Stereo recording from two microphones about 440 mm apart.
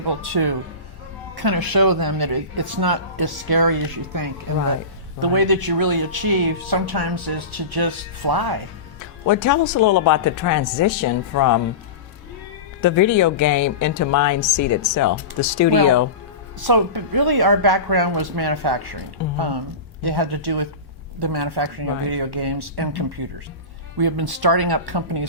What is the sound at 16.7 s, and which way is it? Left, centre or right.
Speech, right.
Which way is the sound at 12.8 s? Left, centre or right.
Left.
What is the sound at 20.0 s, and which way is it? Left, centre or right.
Speech, right.